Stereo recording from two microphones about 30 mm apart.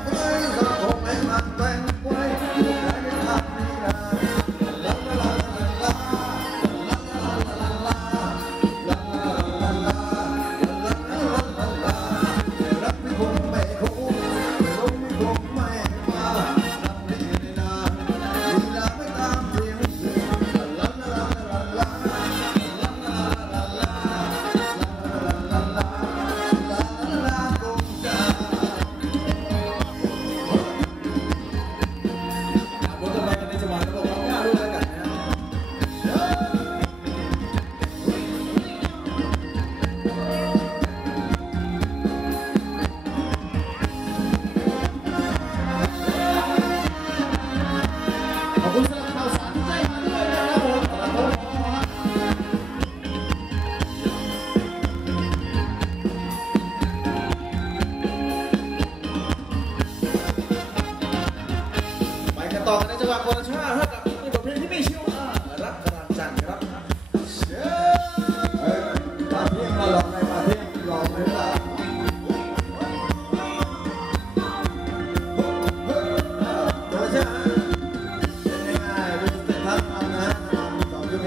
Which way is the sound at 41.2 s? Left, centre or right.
Centre.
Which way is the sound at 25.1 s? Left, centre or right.
Centre.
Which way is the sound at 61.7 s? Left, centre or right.
Centre.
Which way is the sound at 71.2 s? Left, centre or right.
Centre.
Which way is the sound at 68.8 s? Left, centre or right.
Centre.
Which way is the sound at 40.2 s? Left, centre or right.
Centre.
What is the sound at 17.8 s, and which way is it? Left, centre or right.
Music, centre.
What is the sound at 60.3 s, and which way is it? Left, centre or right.
Music, right.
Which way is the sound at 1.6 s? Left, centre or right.
Right.